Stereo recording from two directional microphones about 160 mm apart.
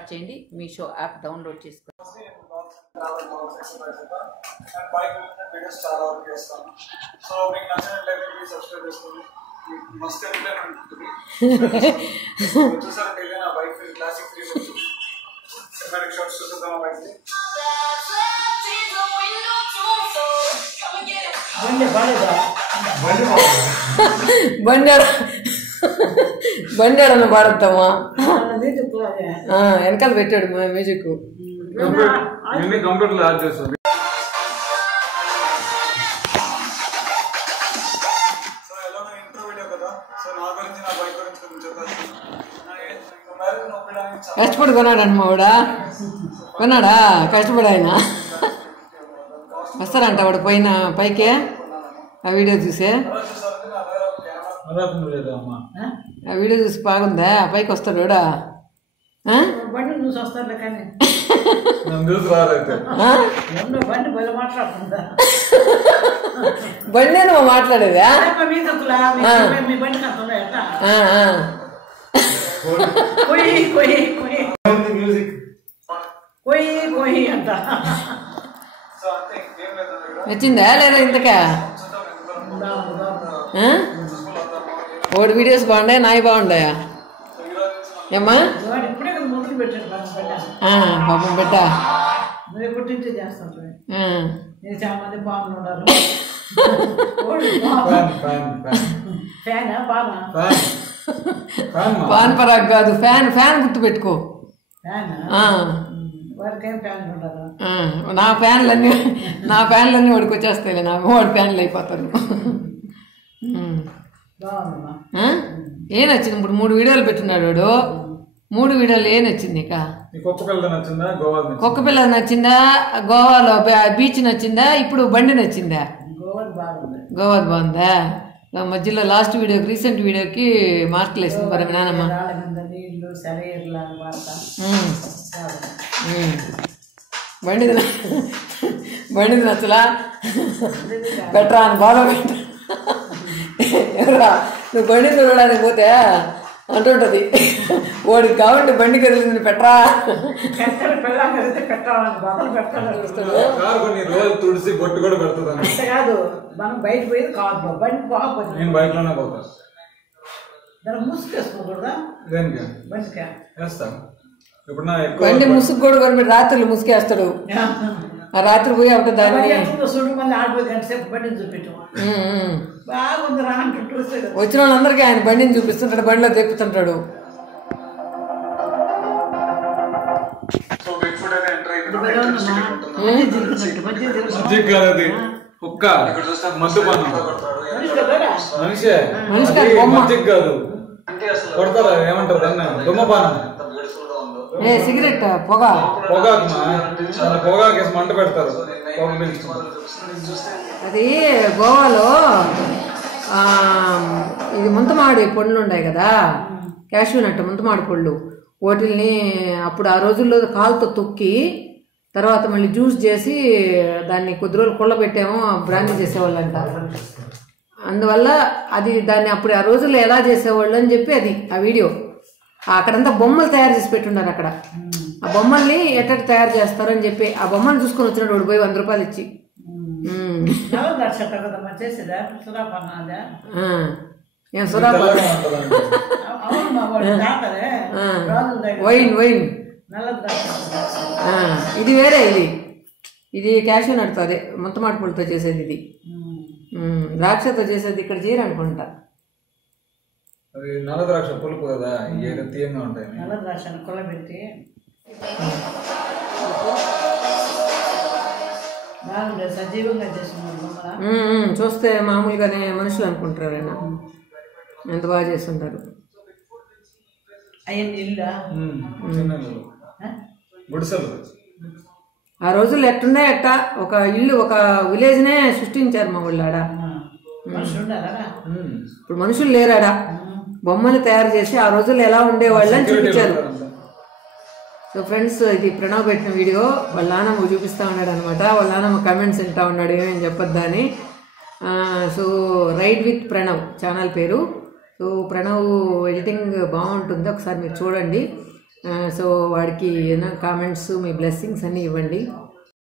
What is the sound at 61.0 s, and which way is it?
Cough, 25° left (ahead or behind).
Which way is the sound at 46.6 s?
30° left (ahead or behind).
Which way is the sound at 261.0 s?
30° left (ahead or behind).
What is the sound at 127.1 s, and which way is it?
Speech, 35° left (ahead or behind).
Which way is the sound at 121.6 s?
35° left (ahead or behind).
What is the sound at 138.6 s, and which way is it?
Speech, 45° left (ahead or behind).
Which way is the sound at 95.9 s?
30° left (ahead or behind).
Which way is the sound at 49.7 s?
30° left (ahead or behind).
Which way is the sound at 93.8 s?
35° left (ahead or behind).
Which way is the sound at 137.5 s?
30° left (ahead or behind).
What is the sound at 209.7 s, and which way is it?
A woman's voice, 25° left (ahead or behind).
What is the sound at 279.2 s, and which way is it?
Speech, 30° left (ahead or behind).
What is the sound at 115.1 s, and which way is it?
A woman's voice, 35° left (ahead or behind).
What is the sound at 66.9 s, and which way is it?
Speech, 25° left (ahead or behind).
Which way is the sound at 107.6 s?
35° left (ahead or behind).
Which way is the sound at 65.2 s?
25° left (ahead or behind).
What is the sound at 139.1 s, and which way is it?
A woman's voice, 30° left (ahead or behind).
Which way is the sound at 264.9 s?
30° left (ahead or behind).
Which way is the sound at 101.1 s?
30° left (ahead or behind).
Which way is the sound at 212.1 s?
25° left (ahead or behind).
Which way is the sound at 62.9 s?
25° left (ahead or behind).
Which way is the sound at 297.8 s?
30° left (ahead or behind).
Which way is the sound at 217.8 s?
30° left (ahead or behind).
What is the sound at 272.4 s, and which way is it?
Speech, 30° left (ahead or behind).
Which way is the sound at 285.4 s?
30° left (ahead or behind).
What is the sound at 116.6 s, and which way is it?
Speech, 35° left (ahead or behind).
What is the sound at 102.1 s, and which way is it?
A woman's voice, 35° left (ahead or behind).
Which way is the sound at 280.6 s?
30° left (ahead or behind).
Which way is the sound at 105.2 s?
30° left (ahead or behind).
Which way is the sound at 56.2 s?
30° left (ahead or behind).